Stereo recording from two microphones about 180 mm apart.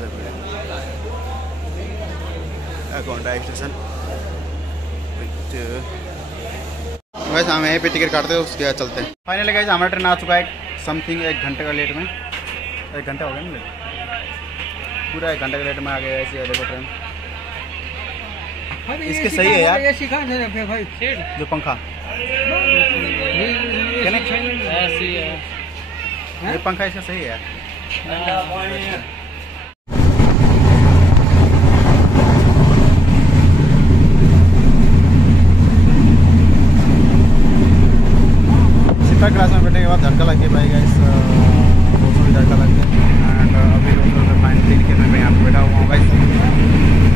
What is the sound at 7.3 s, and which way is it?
Speech, 5° left (ahead or behind).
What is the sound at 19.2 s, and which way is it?
Speech, 25° left (ahead or behind).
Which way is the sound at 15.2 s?
10° left (ahead or behind).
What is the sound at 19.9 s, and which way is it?
Speech, 55° left (ahead or behind).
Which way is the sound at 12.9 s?
25° left (ahead or behind).